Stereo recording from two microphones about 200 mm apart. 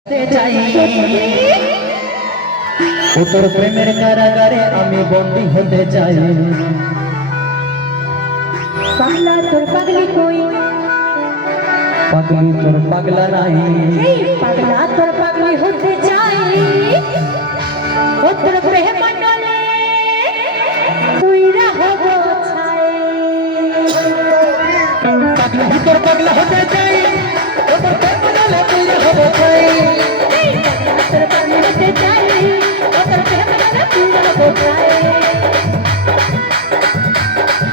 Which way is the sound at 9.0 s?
55° right (ahead or behind).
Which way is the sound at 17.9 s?
50° right (ahead or behind).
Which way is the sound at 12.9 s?
55° right (ahead or behind).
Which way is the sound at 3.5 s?
55° right (ahead or behind).